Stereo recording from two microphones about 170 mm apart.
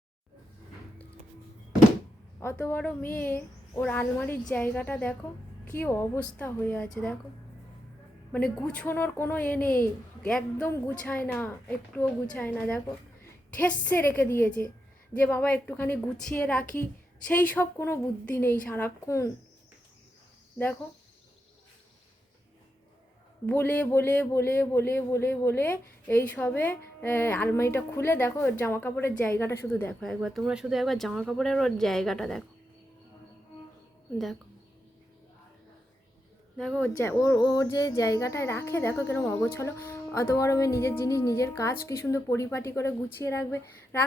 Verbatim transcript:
অত বড় মেয়ে, ওর আলমারির জায়গাটা দেখো কি অবস্থা হয়ে আছে, দেখো মানে গুছোনোর কোনো এ নেই, একদম গুছায় না, একটুও গুছায় না, দেখো ঠেসে রেখে দিয়েছে যে বাবা একটুখানি গুছিয়ে রাখি, সেই সব কোনো বুদ্ধি নেই সারাক্ষণ। দেখো বলে বলে বলে বলে বলে বলে এই সবে আলমারিটা খুলে দেখো ওর জামা কাপড়ের জায়গাটা শুধু দেখো একবার, তোমরা শুধু একবার জামা কাপড়ের ওর জায়গাটা দেখো, দেখো দেখো ওর ওর যে জায়গাটায় রাখে দেখো কিরকম অগোছালো। অত বড় মেয়ে নিজের জিনিস নিজের কাজ কি সুন্দর পরিপাটি করে গুছিয়ে রাখবে।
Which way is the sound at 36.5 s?
5° left (ahead or behind).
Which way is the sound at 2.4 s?
15° left (ahead or behind).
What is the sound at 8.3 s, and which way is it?
A woman's voice, 5° left (ahead or behind).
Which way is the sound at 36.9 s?
15° left (ahead or behind).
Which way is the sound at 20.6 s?
20° left (ahead or behind).